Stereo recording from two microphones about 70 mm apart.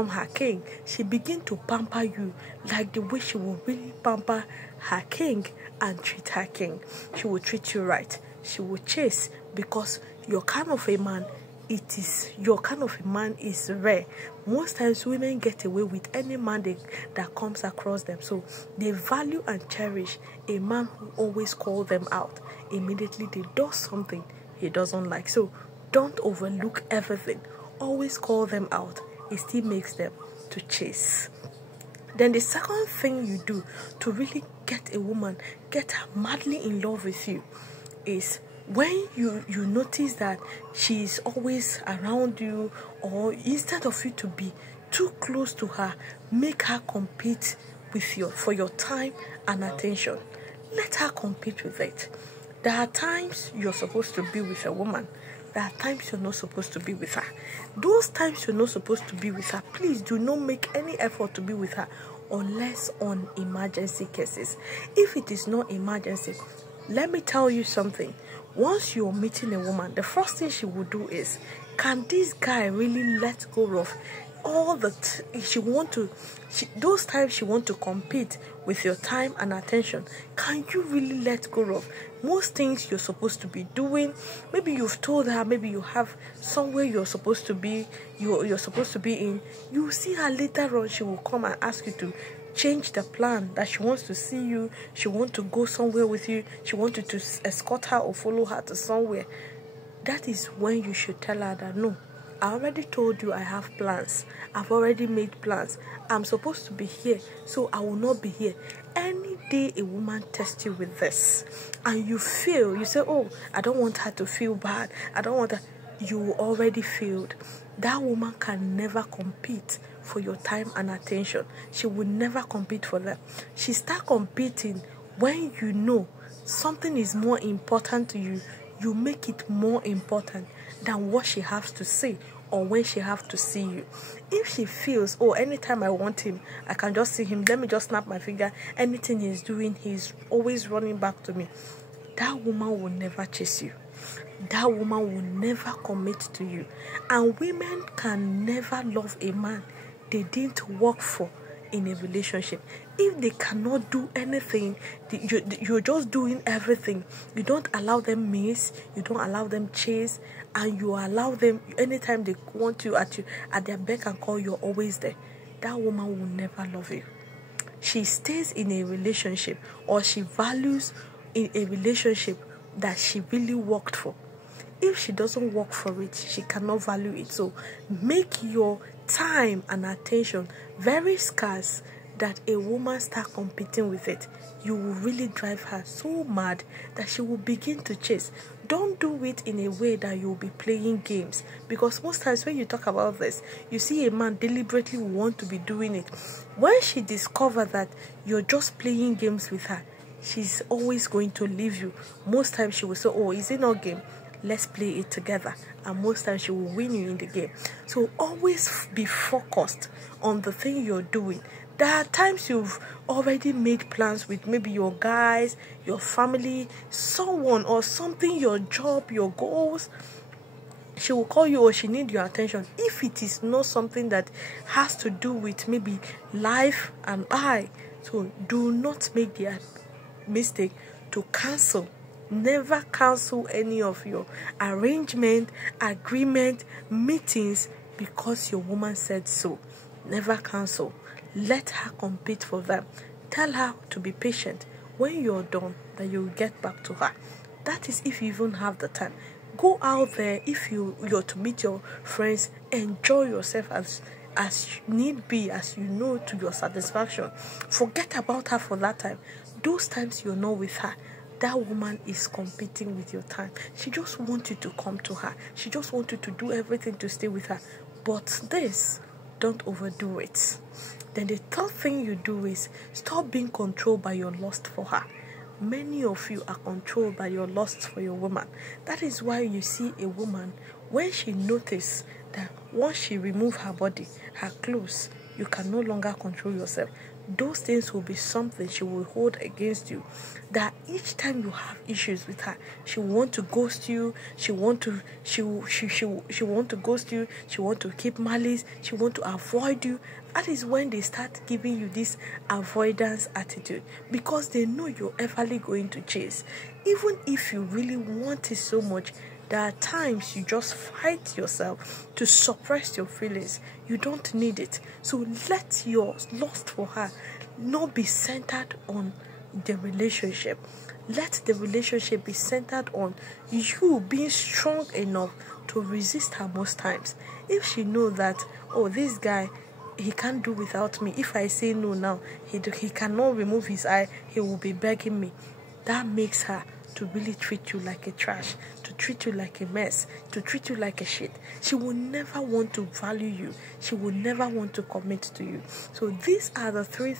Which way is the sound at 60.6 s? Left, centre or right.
Right.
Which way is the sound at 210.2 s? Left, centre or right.
Right.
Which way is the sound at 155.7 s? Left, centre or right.
Centre.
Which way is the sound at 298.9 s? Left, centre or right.
Right.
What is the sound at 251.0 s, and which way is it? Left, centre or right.
Speech, centre.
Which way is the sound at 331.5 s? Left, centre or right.
Right.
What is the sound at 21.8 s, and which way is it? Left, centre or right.
Speech, right.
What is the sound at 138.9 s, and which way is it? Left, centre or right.
Speech, right.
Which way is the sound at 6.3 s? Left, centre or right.
Right.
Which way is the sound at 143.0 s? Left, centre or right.
Centre.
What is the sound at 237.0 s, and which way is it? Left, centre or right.
Speech, centre.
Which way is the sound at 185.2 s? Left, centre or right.
Right.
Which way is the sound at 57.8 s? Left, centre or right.
Right.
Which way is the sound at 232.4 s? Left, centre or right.
Right.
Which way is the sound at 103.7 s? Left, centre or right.
Centre.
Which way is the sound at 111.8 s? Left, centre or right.
Right.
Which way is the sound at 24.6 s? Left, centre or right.
Right.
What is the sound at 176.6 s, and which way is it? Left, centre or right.
A woman's voice, right.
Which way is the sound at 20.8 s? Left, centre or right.
Right.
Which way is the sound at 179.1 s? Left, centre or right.
Right.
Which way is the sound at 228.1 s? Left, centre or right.
Right.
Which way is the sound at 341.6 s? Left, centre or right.
Right.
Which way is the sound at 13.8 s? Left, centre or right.
Right.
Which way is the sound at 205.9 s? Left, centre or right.
Right.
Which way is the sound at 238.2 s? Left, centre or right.
Right.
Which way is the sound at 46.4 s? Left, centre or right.
Right.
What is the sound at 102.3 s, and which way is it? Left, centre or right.
Speech, right.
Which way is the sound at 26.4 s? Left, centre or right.
Right.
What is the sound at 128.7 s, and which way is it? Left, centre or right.
A woman's voice, right.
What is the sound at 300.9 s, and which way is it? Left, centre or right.
Speech, right.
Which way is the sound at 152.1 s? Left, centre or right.
Centre.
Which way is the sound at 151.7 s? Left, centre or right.
Right.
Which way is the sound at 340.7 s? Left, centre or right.
Centre.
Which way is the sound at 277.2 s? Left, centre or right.
Centre.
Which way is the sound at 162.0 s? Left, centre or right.
Right.